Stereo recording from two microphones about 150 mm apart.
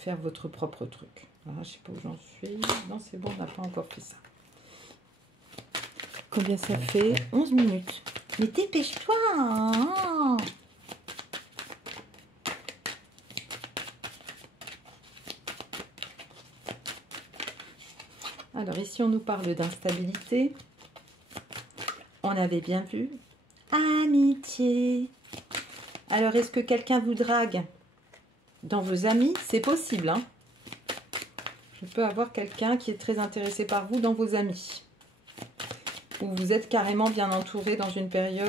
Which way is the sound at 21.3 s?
35° right (ahead or behind).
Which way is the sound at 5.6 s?
35° right (ahead or behind).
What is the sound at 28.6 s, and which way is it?
Speech, 35° right (ahead or behind).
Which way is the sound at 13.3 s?
35° right (ahead or behind).